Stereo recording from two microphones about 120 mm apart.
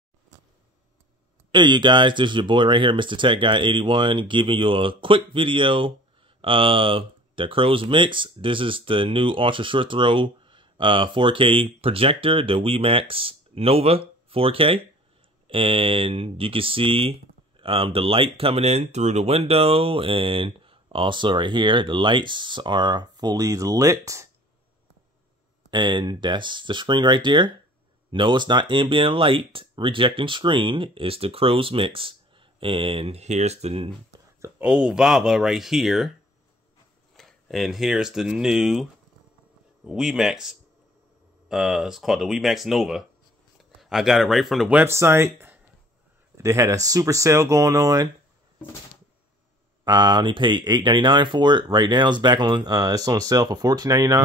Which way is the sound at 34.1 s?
25° right (ahead or behind).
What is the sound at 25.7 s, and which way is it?
Speech, 40° right (ahead or behind).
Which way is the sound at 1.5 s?
40° right (ahead or behind).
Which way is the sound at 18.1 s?
50° right (ahead or behind).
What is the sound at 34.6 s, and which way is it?
Speech, 10° right (ahead or behind).